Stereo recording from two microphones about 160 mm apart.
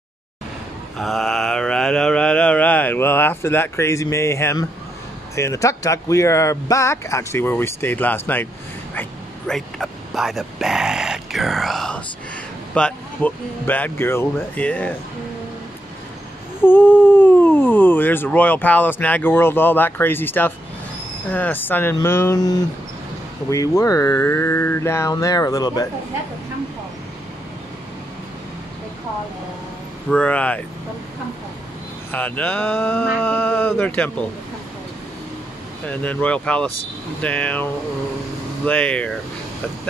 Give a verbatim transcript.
All right, all right, all right. Well, after that crazy mayhem in the tuk-tuk, we are back, actually, where we stayed last night. Right, right up by the bad girls. But, well, bad girl, yeah. Ooh, there's the Royal Palace, Niagara World, all that crazy stuff. Uh, sun and moon. We were down there a little bit. That's a, that's a temple. They call it. Right. Temple. Another temple. And then Royal Palace down there. But that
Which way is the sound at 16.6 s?
15° left (ahead or behind).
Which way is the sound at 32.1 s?
10° left (ahead or behind).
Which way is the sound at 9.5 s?
Centre (ahead or behind).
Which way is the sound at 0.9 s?
Centre (ahead or behind).